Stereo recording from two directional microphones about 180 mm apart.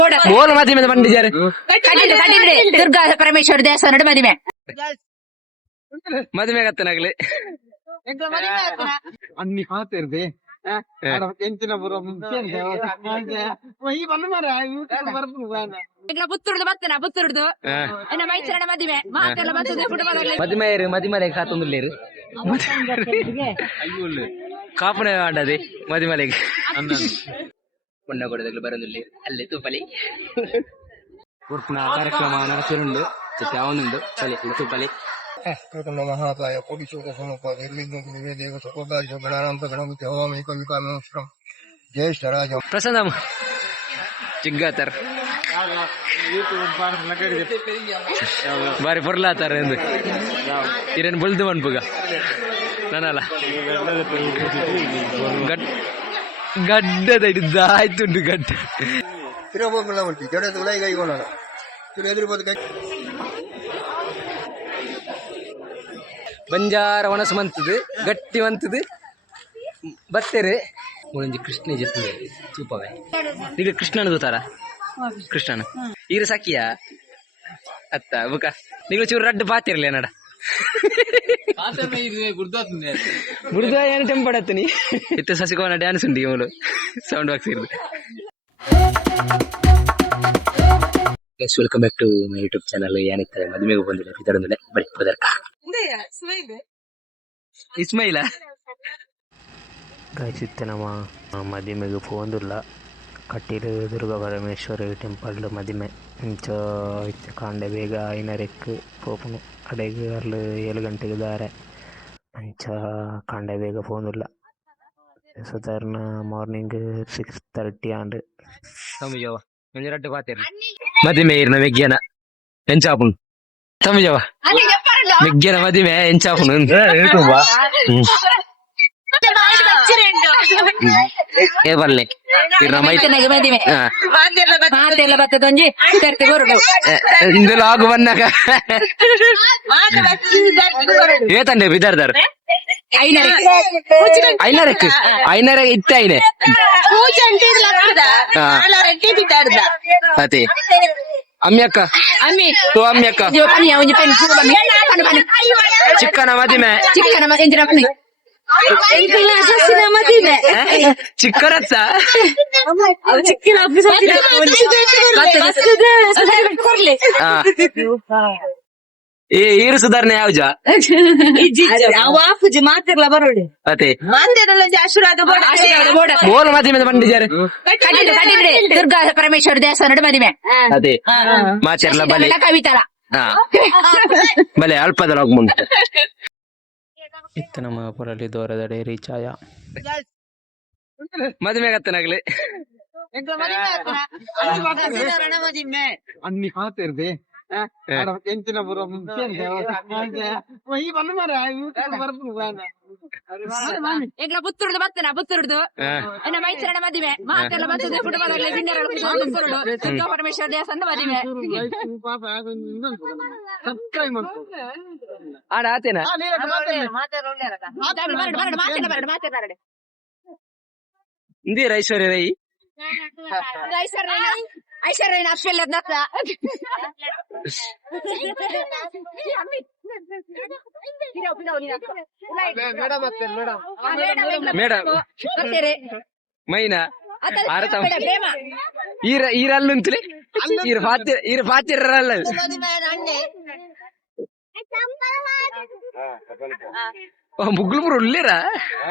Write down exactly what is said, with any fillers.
बोल मधी में पंडित यार कटिंड कटिंड दुर्गा परमेश्वर देवस्थान मधी में मधी में कत्तनागले अन्नी खाते ಎಂಚಿನ ಬರೋ ಈ ಬಂದು ಮರ ಪುತ್ತೂರ್ದು ಬರ್ತೇನೆ ಪುತ್ತೂರ್ದು ಎನ್ನ ಮೈಸೂರಿನ ಮದುವೆ ಮಾತೆಲ್ಲ ಬರ್ತದೆ ಫುಟ್ಬಾಲ್ ಮದುವೆಯರು ಮದಿಮಲೆ ಕಾತೊಂದುಲ್ಲೇರು ಕಾಪುನೆ ಆಡದೆ ಮದಿಮಲೆಗೆ ಪುಣ್ಯ ಕೊಡದಾಗಲು ಬರೋದಿಲ್ಲ ಅಲ್ಲೇ ತೂಪಲಿ ಪೂರ್ಣ ಕಾರ್ಯಕ್ರಮ ನಡೆಸಿರುಂಡು ಯಾವನುಂಡು ಚಲಿ ತೂಪಲಿ महाकाय प्रसन्न चिग्गातर बारी पुरलातर इरेन बुल्दु अनपुग नानला गड्डद इदायतुंडु गड्ड तिरुपतिला उंटु जडद उलाई गईगोनाला तिरु एदुरुपोदु ಬಂಜಾರ ವನಸು ಮಂತದು ಗಟ್ಟಿ ಮಂತದು ಬತ್ತೇರೆ ಒಂಜಿ ಕೃಷ್ಣ ಜೆತ್ತು ತೂಪವೆ ಈಗ ಕೃಷ್ಣನ ದೂತಾರ ಕೃಷ್ಣನ ಈರ ಸಾಕಿಯ ಅತ್ತ ಬುಕ ನೀವು ಚೂರು ರಡ್ಡು ಪಾತಿರ್ಲಿ ನಡ ಬುರ್ದ ಏನು ಟೆಂಪಡತ್ತೀನಿ ಇತ್ತು ಸಸಿಕೋನ ಡ್ಯಾನ್ಸ್ ಉಂಡಿ ಇವಳು ಸೌಂಡ್ ಬಾಕ್ಸ್ ಇರೋದು. Guys welcome back to my YouTube channel. ಏನಿತ್ತು ಮದುವೆಗೆ ಬಂದಿಲ್ಲ ಇದರೊಂದಿದೆ ಬರೀ ಪದರ್ಕ ಇಸ್ಮೈಲ ಗೈಸ್ ಇತ್ತು ನಮ್ಮ ಮದುವೆಗೆ ಪೋಂದಿಲ್ಲ ಕಟ್ಟಿರು ದುರ್ಗಾ ಪರಮೇಶ್ವರಿ ಟೆಂಪಲ್ ಮದುವೆ ಇಂಚ ಇತ್ತು ಕಾಂಡೆ ಬೇಗ ಐನರೆಕ್ಕು ಪೋಪುನು ಅಡೆಗೆ ಅರ್ಲು ಏಳು ಗಂಟೆಗೆ ದಾರೆ ಅಂಚ ಕಾಂಡೆ ಬೇಗ ಪೋಂದಿಲ್ಲ ಸಾಧಾರಣ ಮಾರ್ನಿಂಗ್ ಸಿಕ್ಸ್ ತರ್ಟಿ ಆಂಡ್ ಸಮಜವ ಮಂಜರಟ್ಟು ಪಾತೇರಿ ಮದುವೆ ಇರ್ನ ವಿಜ್ಞಾನ ಎಂಚಾಪುನ್ ಸಮಜವ ವಿಜ್ಞಾನ ಮದುವೆ ಎಂಚಾಪುನ್ ಏ ಬರ್ಲೆ ಇಂದು ಲಾಗ್ ಬಂದಾಗ ಏತಂಡೆ ಬಿದ್ದಾರ್ದಾರ ಐನರಕ್ಕೆ ಐನರ ಇತ್ತ ಐನೆ ಅದೇ ಅಮ್ಮಿ ಅಕ್ಕ ತೋ ಅಮ್ಮಿ ಅಕ್ಕ ಚಿಕ್ಕನ ಮದಿಮೆ ಚಿಕ್ಕರತ್ತ ಏ ಈರು ಸುಧಾರಣೆ ಯಾವ್ಜ ಮಾತಿರ್ಲ ಬರೋಡಿ ಅದೇ ಬೋಲ್ ಮದಿಮೆ ಬಂದಿದ್ದಾರೆ ದುರ್ಗಾ ಪರಮೇಶ್ವರ ದೇವಸ್ಥಾನ ಮದಿಮೆ ಅದೇ ಮಾಚರ್ಲ ಬಲೆ ಕವಿತಲ ಬಲೆ ಅಲ್ಪದ ಲಾಗ್ ಮುಂದೆ ಇತ್ತು ನಮ್ಮ ಪುರಲ್ಲಿ ದೂರದ ಡೈರಿ ಚಾಯ ಮದುವೆ ಕತ್ತನಾಗ್ಲಿ ಅನ್ನಿ ಹಾತಿರ್ದೆ ಎಂಚಿನ ಬರೋ ಈ ಬಂದು ಮರ ಈಗ ಪುತ್ತೂರ್ದು ಬರ್ತೇನೆ ಪುತ್ತೂರ್ದು ಎನ್ನ ಮೈಸೂರಿನ ಮದುವೆ ಮಾತೆಲ್ಲ ಬರ್ತದೆ ಫುಟ್ಬಾಲ್ ದುರ್ಗಾ ಪರಮೇಶ್ವರ ದೇವಸ್ಥಾನ ಮದುವೆ ಆಡ ಆತೇನಾ ಇಂದಿರ ಐಶ್ವರ್ಯ ರೈ ಐಶ್ವರ್ಯ ಅಪ್ಪೆಲ್ಲ ಮೇಡಮ್ ಮೈನಾ ಈರ ಈರಲ್ಲುಂತಲೇ ಈರ ಪಾತಿ ಈರ ಪಾತಿರಲ್ಲ ಮುಗ್ಲು ಬರು ಉಳ್ಳೇರಾ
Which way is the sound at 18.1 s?
30° right (ahead or behind).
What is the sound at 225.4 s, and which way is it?
A man's voice, 20° left (ahead or behind).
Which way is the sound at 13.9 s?
35° right (ahead or behind).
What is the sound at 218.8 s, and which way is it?
Speech, 40° left (ahead or behind).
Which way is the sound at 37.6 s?
40° right (ahead or behind).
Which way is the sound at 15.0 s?
20° right (ahead or behind).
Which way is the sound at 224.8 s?
55° left (ahead or behind).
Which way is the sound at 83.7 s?
25° left (ahead or behind).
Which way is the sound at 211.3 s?
Centre (ahead or behind).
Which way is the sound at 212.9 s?
45° right (ahead or behind).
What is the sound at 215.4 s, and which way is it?
A man's voice, 20° right (ahead or behind).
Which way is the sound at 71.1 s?
15° right (ahead or behind).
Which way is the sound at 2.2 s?
55° right (ahead or behind).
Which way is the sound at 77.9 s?
Centre (ahead or behind).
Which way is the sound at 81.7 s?
25° right (ahead or behind).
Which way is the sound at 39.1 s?
20° right (ahead or behind).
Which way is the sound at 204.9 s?
30° right (ahead or behind).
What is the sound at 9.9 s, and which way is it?
A man's voice, 15° right (ahead or behind).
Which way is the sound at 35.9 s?
30° right (ahead or behind).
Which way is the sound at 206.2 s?
25° right (ahead or behind).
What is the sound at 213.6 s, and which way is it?
A man's voice, 15° right (ahead or behind).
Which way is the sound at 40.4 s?
20° right (ahead or behind).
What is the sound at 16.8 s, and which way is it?
A woman's voice, 30° right (ahead or behind).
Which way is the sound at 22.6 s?
Centre (ahead or behind).